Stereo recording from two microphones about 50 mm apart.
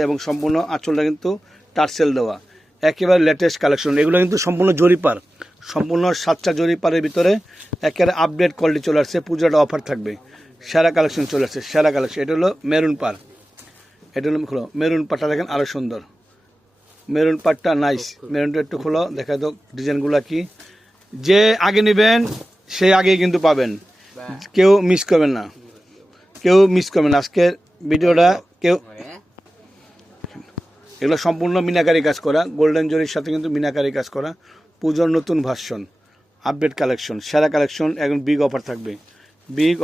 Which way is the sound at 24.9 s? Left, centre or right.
Centre.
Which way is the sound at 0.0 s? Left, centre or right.
Centre.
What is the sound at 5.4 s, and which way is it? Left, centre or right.
Speech, centre.